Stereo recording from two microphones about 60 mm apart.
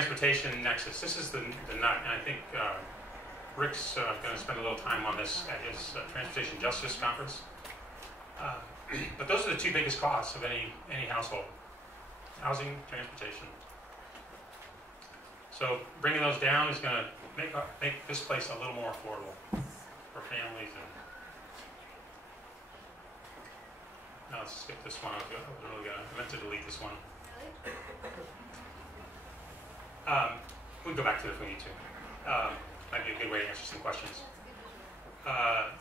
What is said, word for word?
Transportation nexus. This is the, the nut, and I think uh, Rick's uh, going to spend a little time on this at his uh, Transportation Justice Conference. Uh, but those are the two biggest costs of any, any household. Housing, transportation. So bringing those down is going to make, uh, make this place a little more affordable for families. And now let's skip this one. I, was really gonna, I meant to delete this one. Um, we can go back to it if we need to. Um, might be a good way to answer some questions. Uh,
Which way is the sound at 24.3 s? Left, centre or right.
Centre.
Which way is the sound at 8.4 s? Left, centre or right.
Centre.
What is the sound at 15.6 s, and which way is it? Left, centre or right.
Speech, centre.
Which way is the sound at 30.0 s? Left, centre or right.
Centre.